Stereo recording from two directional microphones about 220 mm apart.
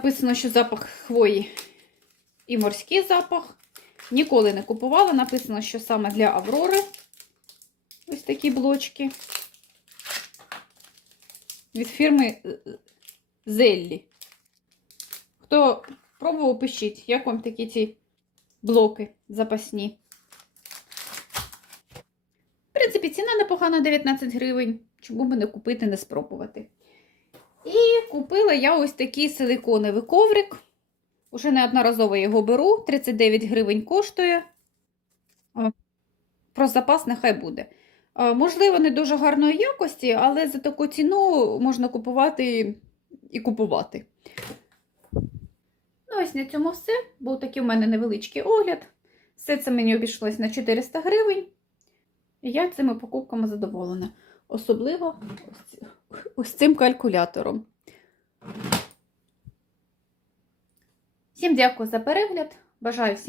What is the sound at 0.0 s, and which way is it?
Speech, 40° left (ahead or behind).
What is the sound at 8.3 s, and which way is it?
Speech, 45° left (ahead or behind).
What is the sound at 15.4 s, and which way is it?
Speech, 40° left (ahead or behind).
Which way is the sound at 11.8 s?
40° left (ahead or behind).